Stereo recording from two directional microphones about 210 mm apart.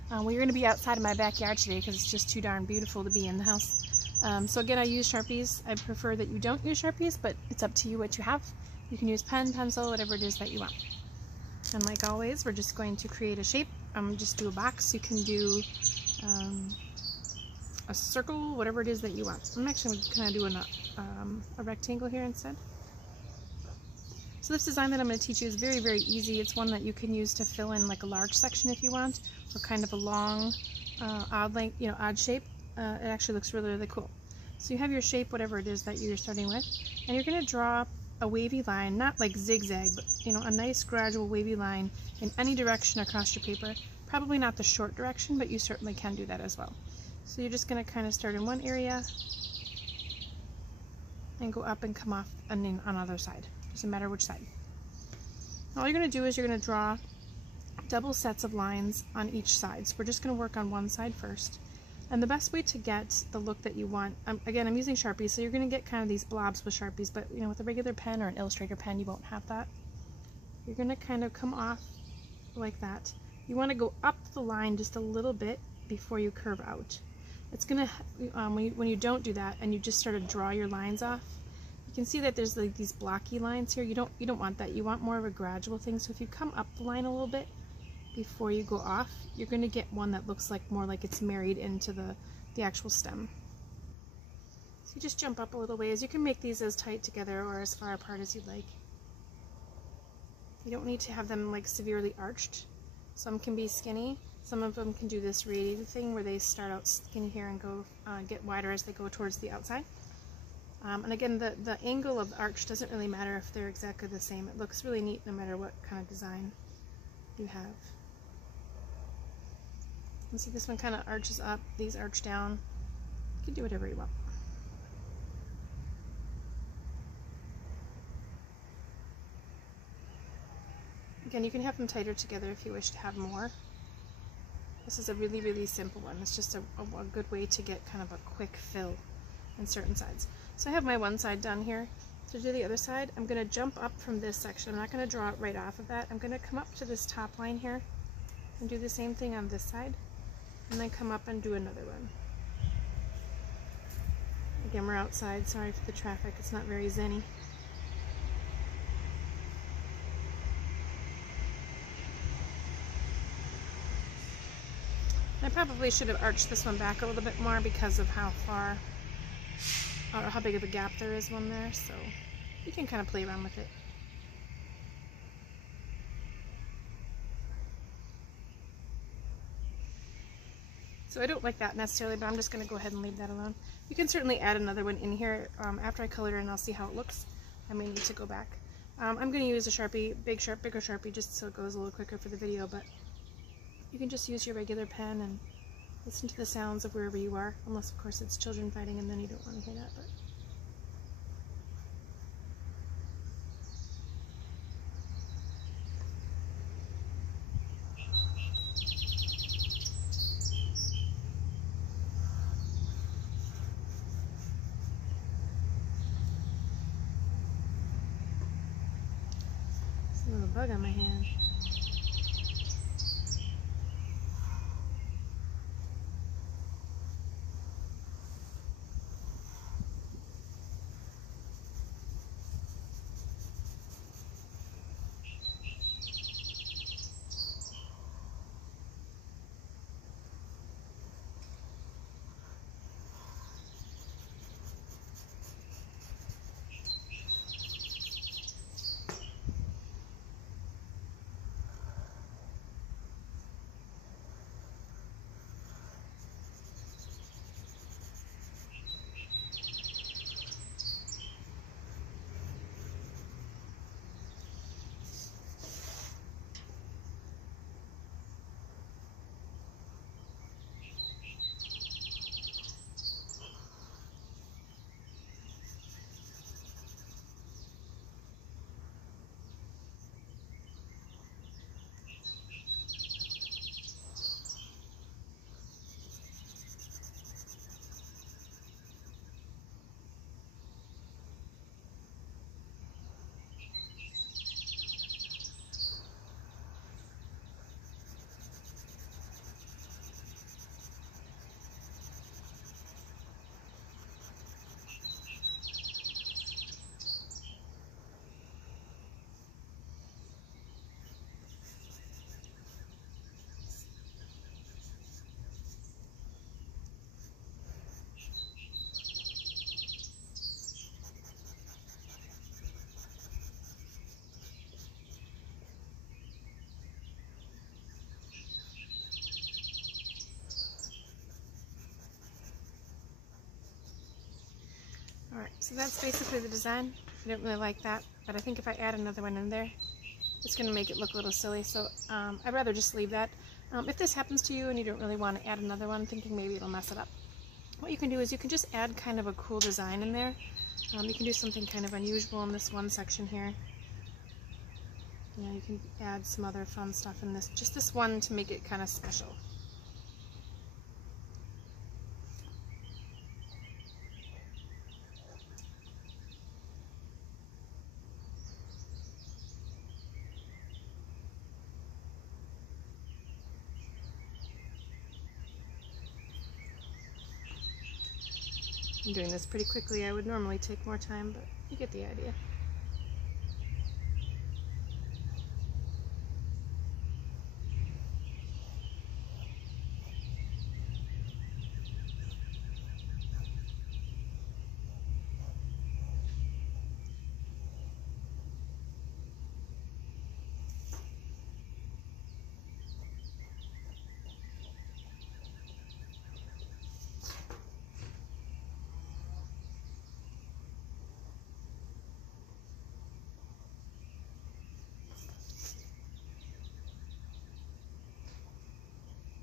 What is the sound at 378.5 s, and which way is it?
Bird vocalization, 40° left (ahead or behind).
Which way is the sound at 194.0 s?
10° right (ahead or behind).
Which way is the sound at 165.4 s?
10° right (ahead or behind).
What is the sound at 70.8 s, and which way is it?
A woman's voice, 10° right (ahead or behind).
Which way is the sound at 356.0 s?
10° right (ahead or behind).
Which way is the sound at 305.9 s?
40° left (ahead or behind).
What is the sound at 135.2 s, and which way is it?
A woman's voice, 10° right (ahead or behind).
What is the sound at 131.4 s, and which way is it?
A woman's voice, 10° right (ahead or behind).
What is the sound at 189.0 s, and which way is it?
A woman's voice, 10° right (ahead or behind).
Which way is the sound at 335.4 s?
15° right (ahead or behind).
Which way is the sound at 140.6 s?
10° right (ahead or behind).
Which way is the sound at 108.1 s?
10° right (ahead or behind).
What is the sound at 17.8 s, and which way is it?
A woman's voice, 10° right (ahead or behind).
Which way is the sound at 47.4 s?
10° right (ahead or behind).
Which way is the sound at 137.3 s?
10° right (ahead or behind).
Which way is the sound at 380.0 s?
5° right (ahead or behind).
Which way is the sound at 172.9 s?
10° right (ahead or behind).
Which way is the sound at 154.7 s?
10° right (ahead or behind).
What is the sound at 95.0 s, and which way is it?
Speech, 10° right (ahead or behind).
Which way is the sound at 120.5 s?
10° right (ahead or behind).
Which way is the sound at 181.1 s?
10° right (ahead or behind).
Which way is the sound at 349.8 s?
15° right (ahead or behind).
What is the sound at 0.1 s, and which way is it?
A woman's voice, 15° right (ahead or behind).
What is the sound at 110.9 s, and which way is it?
Speech, 10° right (ahead or behind).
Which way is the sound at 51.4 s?
10° right (ahead or behind).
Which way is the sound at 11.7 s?
10° right (ahead or behind).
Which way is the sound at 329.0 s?
40° left (ahead or behind).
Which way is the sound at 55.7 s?
10° right (ahead or behind).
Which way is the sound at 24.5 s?
10° right (ahead or behind).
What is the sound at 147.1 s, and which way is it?
A woman's voice, 10° right (ahead or behind).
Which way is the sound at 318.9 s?
40° left (ahead or behind).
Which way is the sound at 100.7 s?
10° right (ahead or behind).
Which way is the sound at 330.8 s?
40° left (ahead or behind).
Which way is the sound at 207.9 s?
40° left (ahead or behind).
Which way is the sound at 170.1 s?
10° right (ahead or behind).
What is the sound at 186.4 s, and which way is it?
A woman's voice, 15° right (ahead or behind).